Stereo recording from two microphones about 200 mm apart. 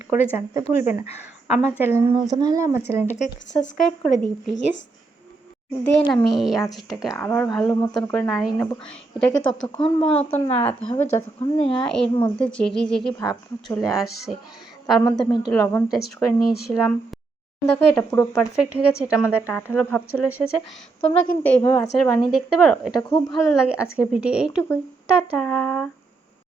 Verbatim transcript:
করে জানতে ভুলবে না। আমার চ্যানেল নতুন হলে আমার চ্যানেলটাকে সাবস্ক্রাইব করে দিই প্লিজ। দেন আমি এই আচারটাকে আবার ভালো মতন করে নাড়িয়ে নেব। এটাকে ততক্ষণ মতন নাড়াতে হবে যতক্ষণ না এর মধ্যে জেরি জেরি ভাব চলে আসছে। তার মধ্যে আমি একটু লবণ টেস্ট করে নিয়েছিলাম। দেখো এটা পুরো পারফেক্ট হয়ে গেছে, এটার মধ্যে একটা আঠালো ভাব চলে এসেছে। তোমরা কিন্তু এইভাবে আচার বানিয়ে দেখতে পারো, এটা খুব ভালো লাগে। আজকের ভিডিও এইটুকুই, টাটা।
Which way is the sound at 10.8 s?
10° left (ahead or behind).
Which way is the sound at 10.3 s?
30° left (ahead or behind).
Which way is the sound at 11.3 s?
25° left (ahead or behind).